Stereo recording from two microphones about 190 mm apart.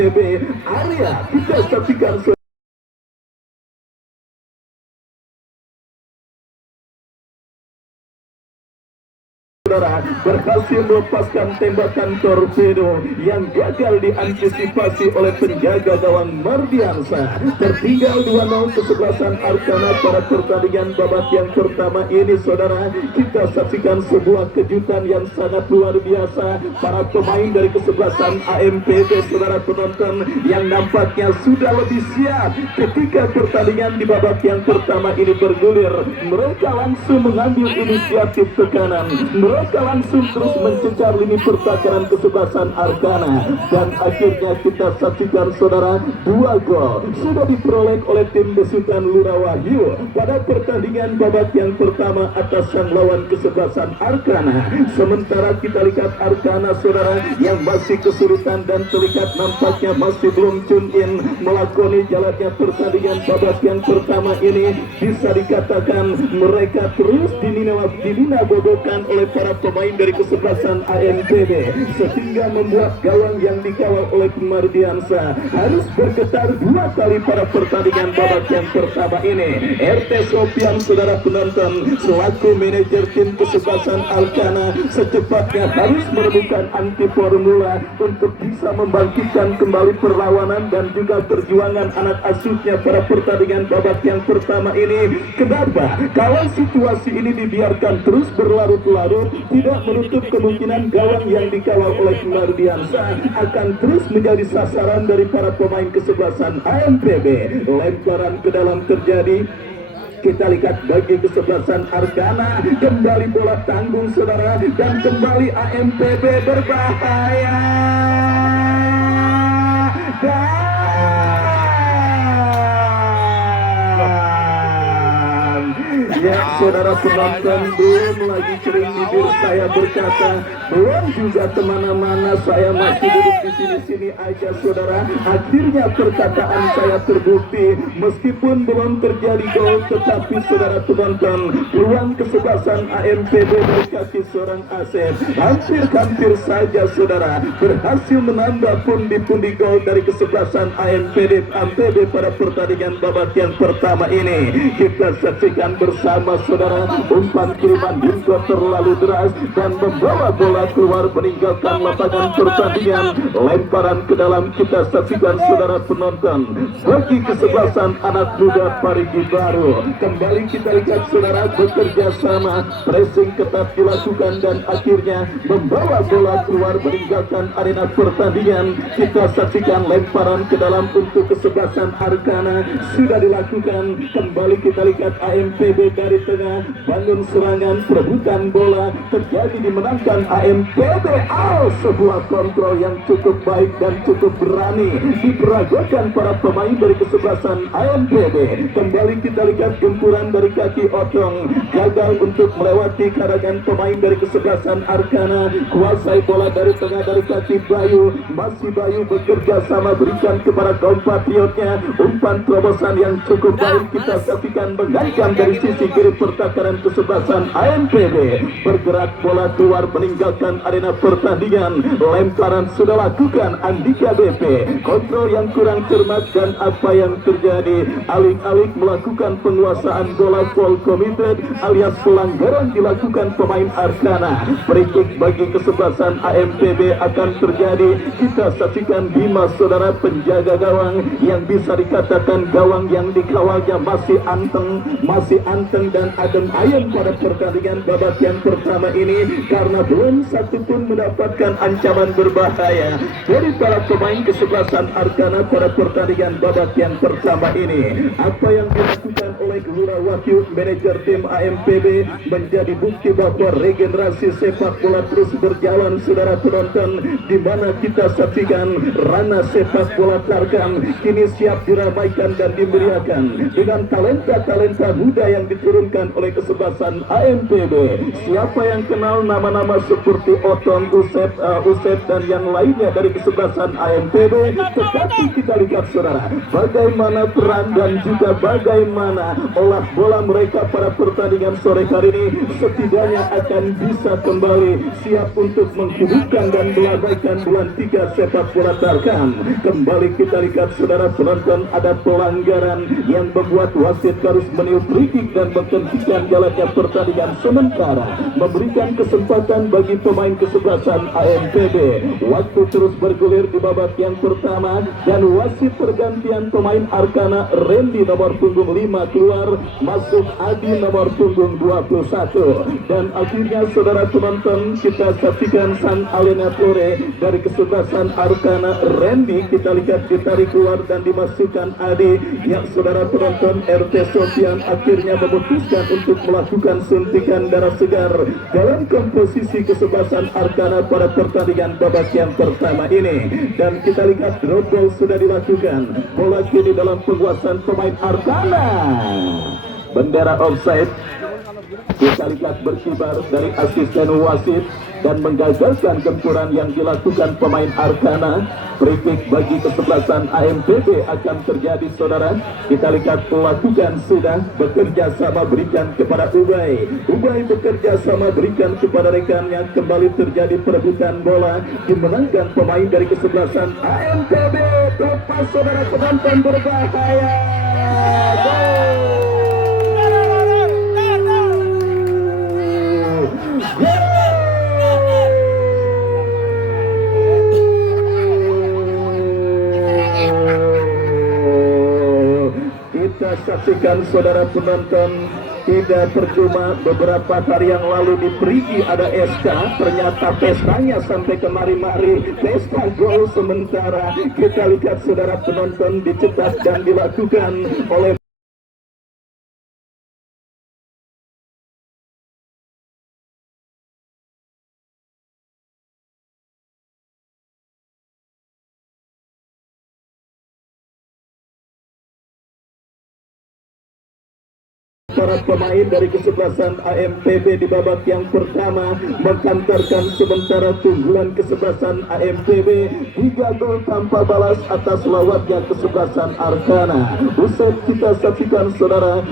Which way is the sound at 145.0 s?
45° right (ahead or behind).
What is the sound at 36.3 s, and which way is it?
A man's voice, 30° right (ahead or behind).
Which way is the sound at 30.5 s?
50° right (ahead or behind).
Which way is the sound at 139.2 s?
45° right (ahead or behind).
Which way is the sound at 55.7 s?
50° right (ahead or behind).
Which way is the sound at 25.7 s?
35° right (ahead or behind).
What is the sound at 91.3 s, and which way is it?
Speech, 30° right (ahead or behind).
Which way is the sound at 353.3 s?
30° right (ahead or behind).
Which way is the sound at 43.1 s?
40° right (ahead or behind).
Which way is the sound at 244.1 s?
10° right (ahead or behind).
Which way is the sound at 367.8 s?
45° right (ahead or behind).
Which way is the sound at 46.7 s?
25° right (ahead or behind).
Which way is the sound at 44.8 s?
20° right (ahead or behind).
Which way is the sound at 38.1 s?
30° right (ahead or behind).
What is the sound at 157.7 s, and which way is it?
Speech, 5° right (ahead or behind).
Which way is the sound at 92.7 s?
55° right (ahead or behind).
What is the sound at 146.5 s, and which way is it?
Speech, 50° right (ahead or behind).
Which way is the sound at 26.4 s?
45° right (ahead or behind).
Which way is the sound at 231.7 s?
10° right (ahead or behind).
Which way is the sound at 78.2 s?
50° right (ahead or behind).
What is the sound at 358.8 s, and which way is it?
A man's voice, 30° right (ahead or behind).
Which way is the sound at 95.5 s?
40° right (ahead or behind).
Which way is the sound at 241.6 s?
5° right (ahead or behind).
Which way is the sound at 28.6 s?
50° right (ahead or behind).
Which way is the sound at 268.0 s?
45° right (ahead or behind).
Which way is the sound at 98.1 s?
35° right (ahead or behind).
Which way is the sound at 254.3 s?
50° right (ahead or behind).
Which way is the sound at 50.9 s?
45° right (ahead or behind).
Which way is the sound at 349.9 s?
30° right (ahead or behind).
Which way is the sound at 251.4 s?
45° right (ahead or behind).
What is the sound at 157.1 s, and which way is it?
Speech, 20° right (ahead or behind).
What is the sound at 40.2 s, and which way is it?
Speech, 50° right (ahead or behind).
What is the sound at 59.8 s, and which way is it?
Speech, 40° right (ahead or behind).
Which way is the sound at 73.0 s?
55° right (ahead or behind).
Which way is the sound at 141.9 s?
55° right (ahead or behind).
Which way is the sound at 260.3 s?
50° right (ahead or behind).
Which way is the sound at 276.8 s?
35° right (ahead or behind).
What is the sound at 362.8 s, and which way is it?
Speech, 35° right (ahead or behind).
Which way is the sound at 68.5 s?
40° right (ahead or behind).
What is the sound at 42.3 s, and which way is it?
Speech, 25° right (ahead or behind).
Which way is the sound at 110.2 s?
50° right (ahead or behind).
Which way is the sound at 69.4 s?
50° right (ahead or behind).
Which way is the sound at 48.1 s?
30° right (ahead or behind).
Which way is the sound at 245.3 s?
35° right (ahead or behind).